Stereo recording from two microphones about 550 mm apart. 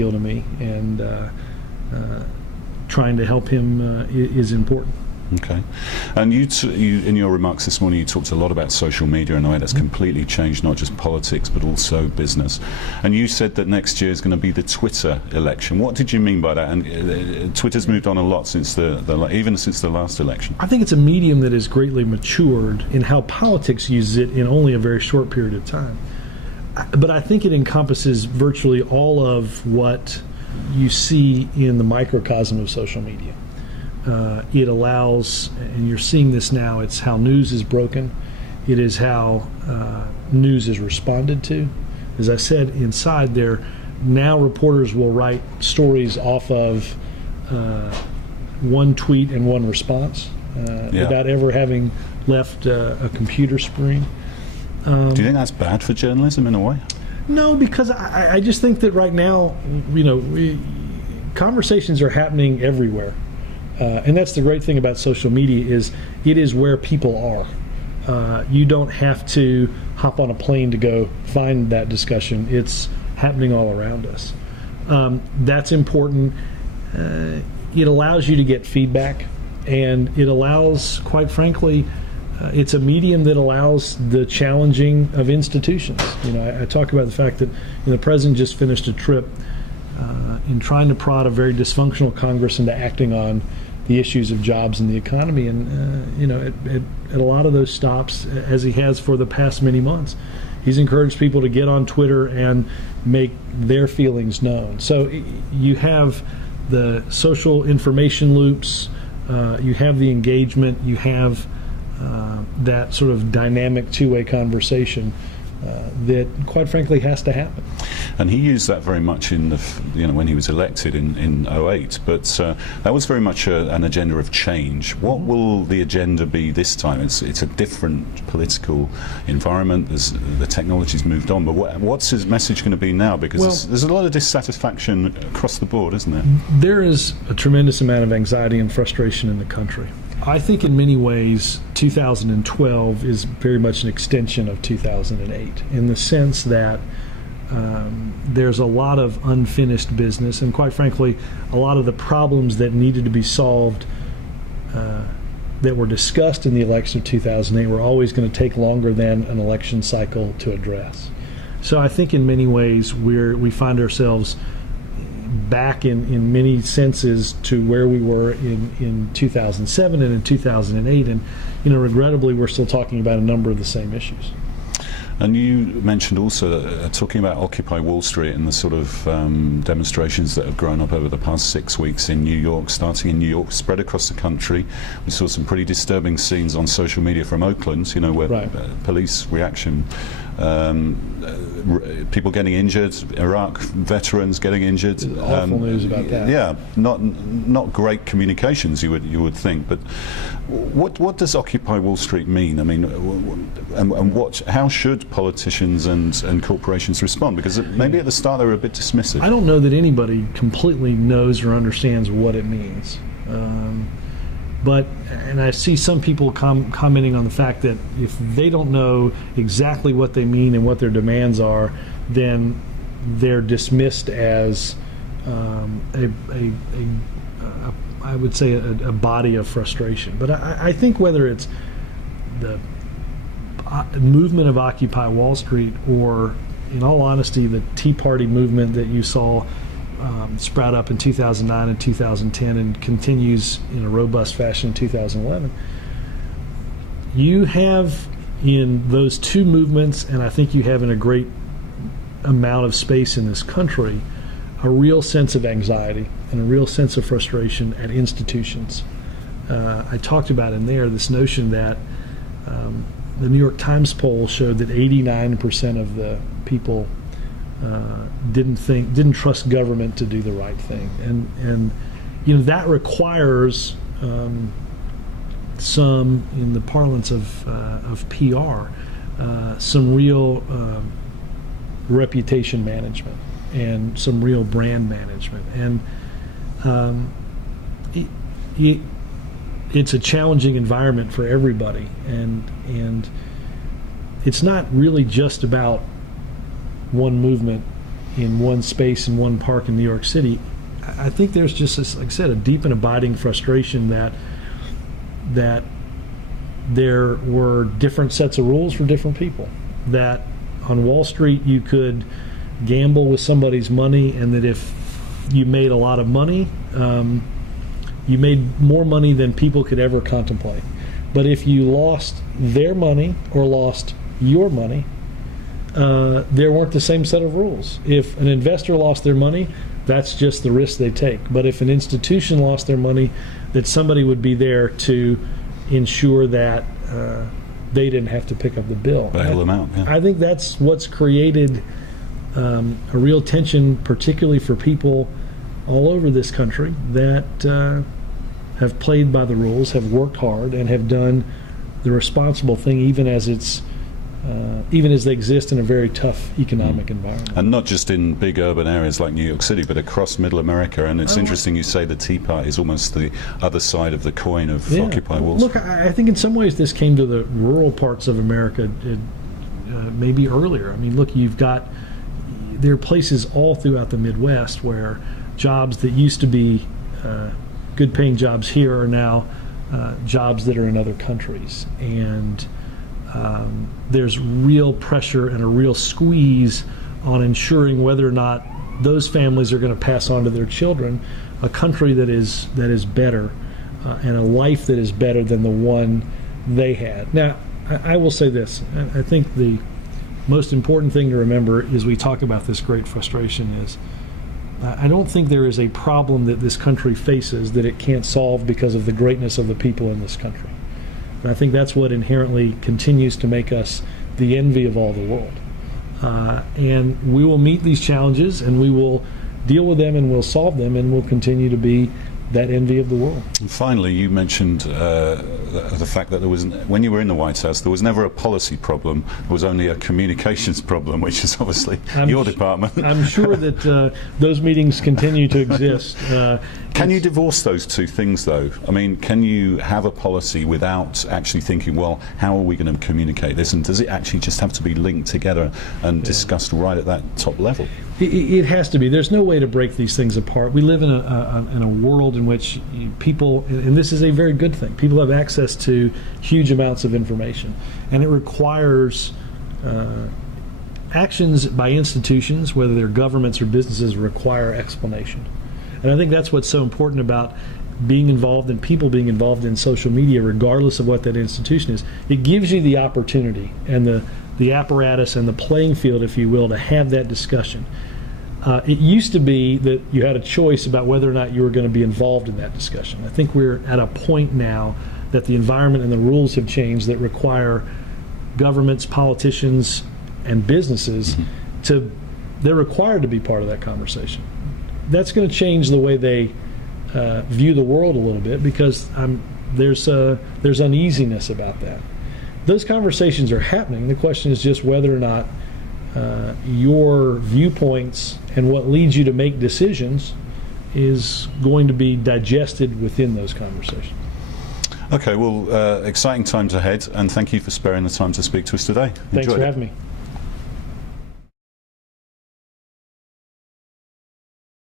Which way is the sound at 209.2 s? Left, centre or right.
Right.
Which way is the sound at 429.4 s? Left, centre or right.
Left.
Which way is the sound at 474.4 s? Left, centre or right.
Right.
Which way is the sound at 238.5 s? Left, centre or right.
Right.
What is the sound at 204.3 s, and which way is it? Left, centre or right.
Speech, left.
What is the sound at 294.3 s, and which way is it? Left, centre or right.
Speech, right.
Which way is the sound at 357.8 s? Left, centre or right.
Left.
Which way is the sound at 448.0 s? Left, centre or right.
Right.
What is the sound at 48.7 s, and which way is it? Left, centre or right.
Speech, right.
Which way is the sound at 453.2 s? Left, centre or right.
Right.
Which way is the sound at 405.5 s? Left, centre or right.
Right.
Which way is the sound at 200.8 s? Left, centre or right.
Left.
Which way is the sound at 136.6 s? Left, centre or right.
Right.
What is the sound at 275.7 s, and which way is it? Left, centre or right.
Speech, right.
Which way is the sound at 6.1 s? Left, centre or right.
Left.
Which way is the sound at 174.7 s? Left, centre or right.
Left.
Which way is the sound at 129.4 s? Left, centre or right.
Left.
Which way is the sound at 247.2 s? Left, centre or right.
Right.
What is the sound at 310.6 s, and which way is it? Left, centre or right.
Speech, right.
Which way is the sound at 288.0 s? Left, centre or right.
Right.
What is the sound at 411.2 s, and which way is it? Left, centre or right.
Speech, right.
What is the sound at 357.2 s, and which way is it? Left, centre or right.
Speech, left.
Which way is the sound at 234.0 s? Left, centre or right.
Right.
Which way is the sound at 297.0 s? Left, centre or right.
Centre.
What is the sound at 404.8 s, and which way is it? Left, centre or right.
Speech, right.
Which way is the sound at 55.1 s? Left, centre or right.
Left.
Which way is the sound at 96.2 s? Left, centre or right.
Right.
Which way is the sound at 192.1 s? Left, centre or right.
Left.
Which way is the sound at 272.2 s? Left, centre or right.
Right.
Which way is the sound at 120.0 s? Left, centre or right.
Left.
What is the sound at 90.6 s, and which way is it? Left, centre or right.
Speech, right.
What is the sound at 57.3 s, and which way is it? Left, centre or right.
Speech, right.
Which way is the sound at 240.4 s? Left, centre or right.
Right.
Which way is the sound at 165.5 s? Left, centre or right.
Right.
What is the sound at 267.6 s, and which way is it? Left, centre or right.
Speech, right.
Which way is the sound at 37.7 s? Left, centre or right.
Centre.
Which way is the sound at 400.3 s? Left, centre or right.
Right.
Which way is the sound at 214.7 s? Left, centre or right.
Right.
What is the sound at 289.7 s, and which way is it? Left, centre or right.
Speech, right.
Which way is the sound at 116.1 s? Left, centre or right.
Centre.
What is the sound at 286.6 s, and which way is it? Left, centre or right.
Speech, right.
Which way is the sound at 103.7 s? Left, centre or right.
Centre.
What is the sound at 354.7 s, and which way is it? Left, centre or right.
Speech, centre.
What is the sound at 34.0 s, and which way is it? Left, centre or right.
Speech, right.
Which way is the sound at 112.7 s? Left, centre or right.
Right.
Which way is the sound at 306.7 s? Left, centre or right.
Right.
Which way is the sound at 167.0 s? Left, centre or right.
Right.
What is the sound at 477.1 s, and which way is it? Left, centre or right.
A man's voice, right.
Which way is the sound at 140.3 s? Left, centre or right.
Right.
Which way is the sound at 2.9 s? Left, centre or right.
Right.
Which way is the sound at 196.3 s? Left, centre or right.
Left.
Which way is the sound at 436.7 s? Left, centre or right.
Left.